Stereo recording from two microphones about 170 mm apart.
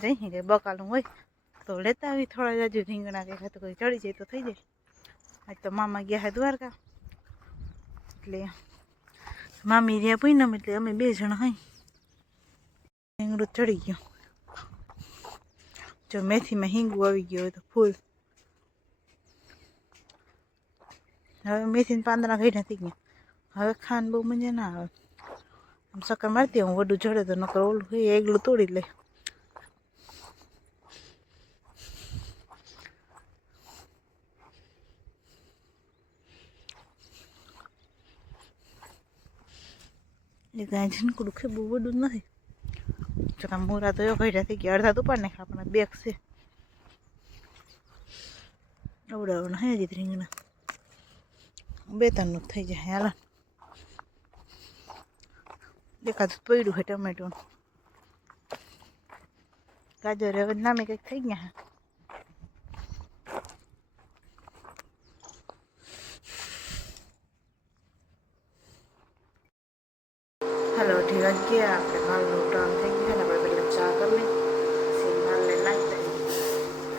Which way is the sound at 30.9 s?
Centre (ahead or behind).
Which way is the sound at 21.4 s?
10° right (ahead or behind).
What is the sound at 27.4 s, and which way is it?
Speech, 10° left (ahead or behind).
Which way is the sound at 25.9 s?
10° right (ahead or behind).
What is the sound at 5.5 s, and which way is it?
Speech, 10° right (ahead or behind).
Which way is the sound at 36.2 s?
Centre (ahead or behind).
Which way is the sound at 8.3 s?
10° right (ahead or behind).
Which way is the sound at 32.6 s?
20° right (ahead or behind).